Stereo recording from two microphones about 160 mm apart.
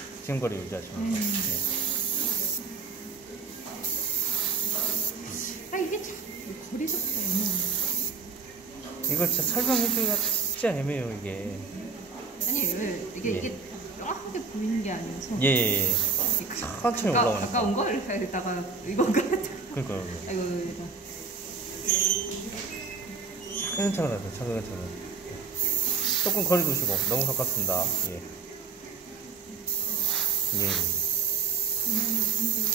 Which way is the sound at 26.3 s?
20° left (ahead or behind).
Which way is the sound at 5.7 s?
55° left (ahead or behind).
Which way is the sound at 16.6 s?
15° left (ahead or behind).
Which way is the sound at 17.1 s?
45° left (ahead or behind).